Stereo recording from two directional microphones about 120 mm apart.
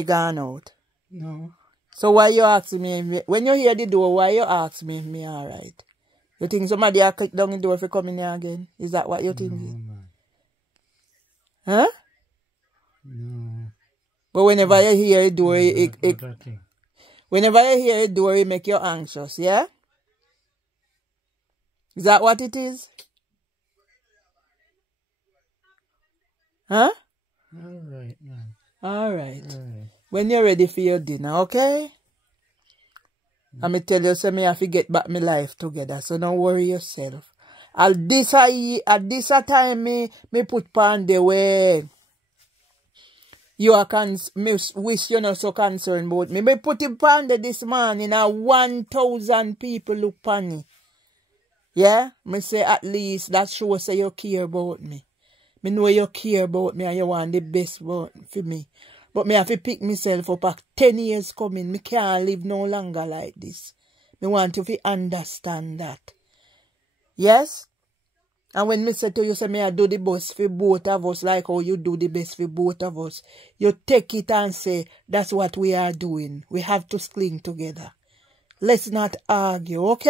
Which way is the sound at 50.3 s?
45° right (ahead or behind).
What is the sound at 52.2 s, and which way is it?
Speech, 50° right (ahead or behind).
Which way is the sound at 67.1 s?
35° right (ahead or behind).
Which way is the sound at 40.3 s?
40° right (ahead or behind).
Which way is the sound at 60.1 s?
60° right (ahead or behind).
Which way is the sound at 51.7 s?
35° right (ahead or behind).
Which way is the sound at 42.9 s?
40° right (ahead or behind).